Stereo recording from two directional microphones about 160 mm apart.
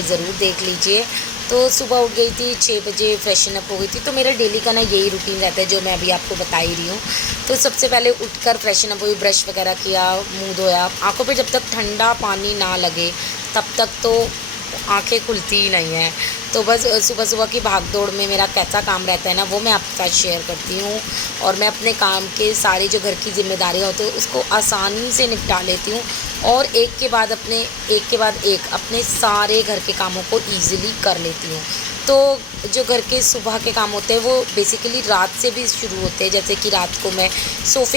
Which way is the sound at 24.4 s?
20° left (ahead or behind).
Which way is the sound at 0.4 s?
15° left (ahead or behind).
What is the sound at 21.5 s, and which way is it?
Speech, 20° left (ahead or behind).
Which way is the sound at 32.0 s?
20° left (ahead or behind).